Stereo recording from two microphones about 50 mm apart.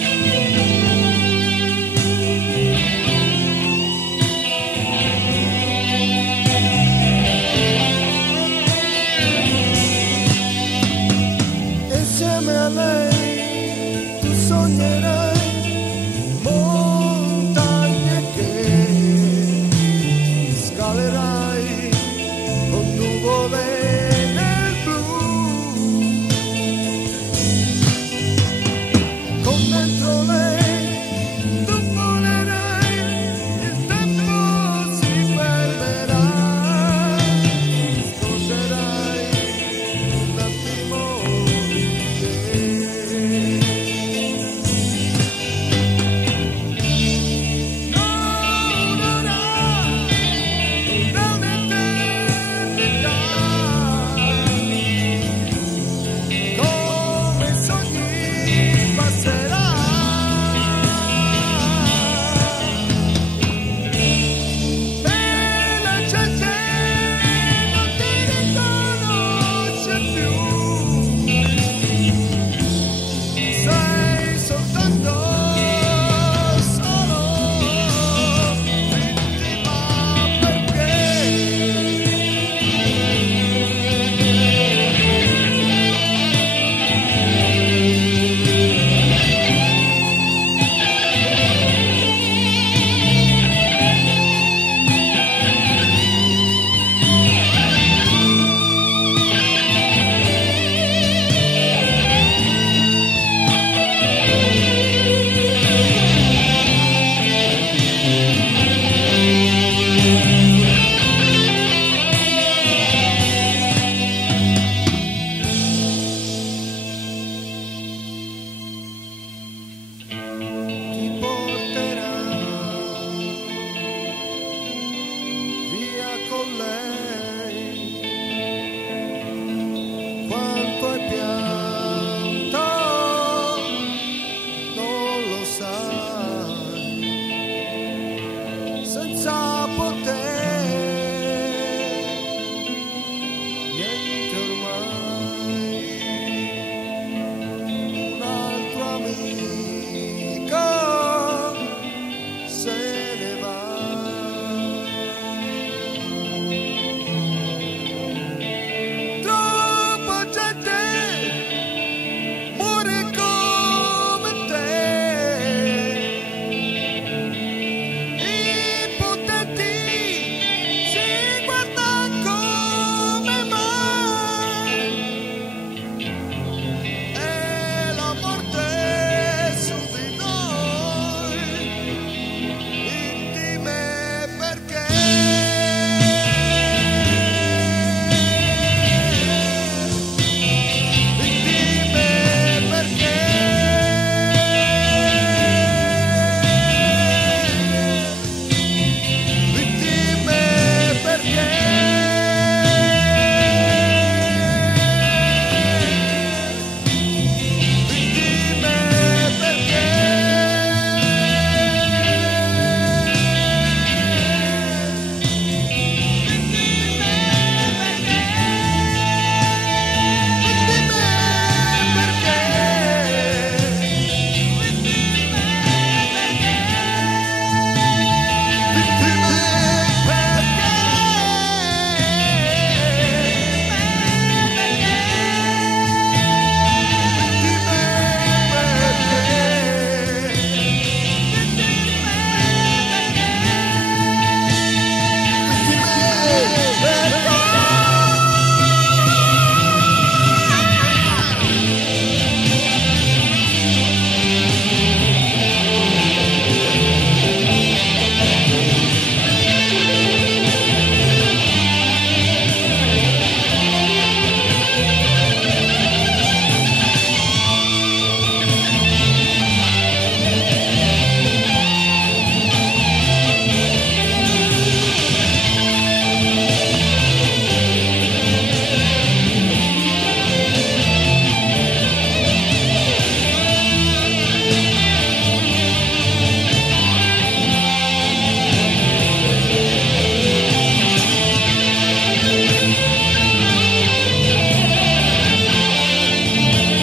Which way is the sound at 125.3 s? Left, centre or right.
Left.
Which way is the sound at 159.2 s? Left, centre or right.
Left.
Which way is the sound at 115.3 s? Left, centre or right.
Left.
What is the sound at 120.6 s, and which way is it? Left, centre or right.
Music, left.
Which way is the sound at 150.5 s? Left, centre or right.
Left.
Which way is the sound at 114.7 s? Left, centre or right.
Centre.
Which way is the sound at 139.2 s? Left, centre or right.
Left.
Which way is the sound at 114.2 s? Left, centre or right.
Left.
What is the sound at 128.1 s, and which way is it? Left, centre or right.
Music, left.